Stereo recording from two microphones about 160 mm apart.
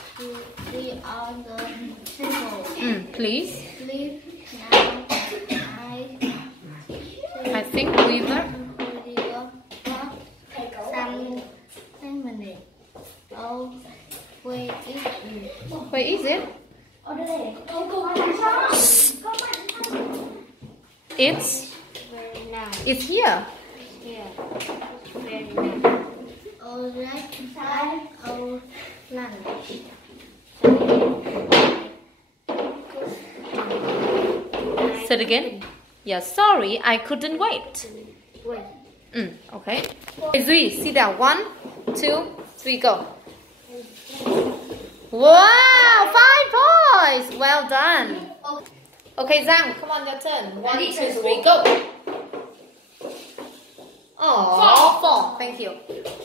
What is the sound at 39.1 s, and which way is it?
A woman's voice, centre (ahead or behind).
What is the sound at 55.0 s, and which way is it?
A child's voice, 25° right (ahead or behind).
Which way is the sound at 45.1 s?
25° right (ahead or behind).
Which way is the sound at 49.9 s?
40° right (ahead or behind).